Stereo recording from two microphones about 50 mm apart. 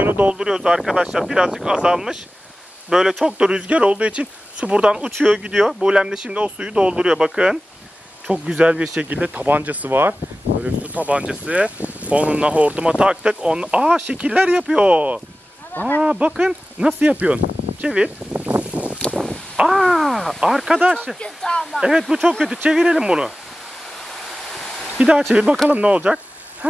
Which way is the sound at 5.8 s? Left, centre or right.
Centre.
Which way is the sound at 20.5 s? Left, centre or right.
Centre.